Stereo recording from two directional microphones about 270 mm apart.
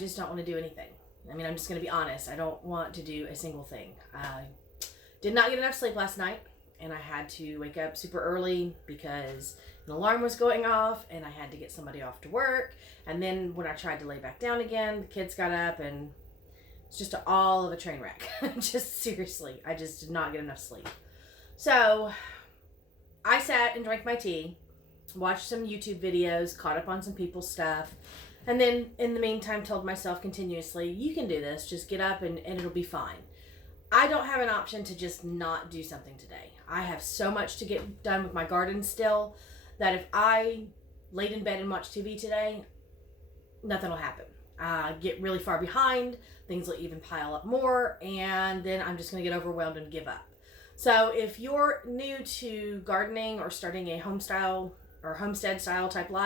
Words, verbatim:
just don't want to do anything. I mean, I'm just going to be honest. I don't want to do a single thing. I did not get enough sleep last night, and I had to wake up super early because an alarm was going off, and I had to get somebody off to work. And then when I tried to lay back down again, the kids got up, and it's just a, all of a train wreck. Just seriously, I just did not get enough sleep. So I sat and drank my tea, watched some YouTube videos, caught up on some people's stuff, and then in the meantime told myself continuously, you can do this, just get up and, and it'll be fine. I don't have an option to just not do something today. I have so much to get done with my garden still that if I laid in bed and watched T V today, nothing will happen. Uh, get really far behind, things will even pile up more, and then I'm just going to get overwhelmed and give up. So if you're new to gardening or starting a home style or homestead style type life,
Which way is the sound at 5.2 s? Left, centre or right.
Centre.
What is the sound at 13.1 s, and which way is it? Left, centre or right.
Speech, centre.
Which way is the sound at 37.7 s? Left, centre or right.
Centre.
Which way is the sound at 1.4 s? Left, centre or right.
Centre.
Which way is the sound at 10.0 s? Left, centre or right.
Centre.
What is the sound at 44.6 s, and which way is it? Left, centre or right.
Speech, centre.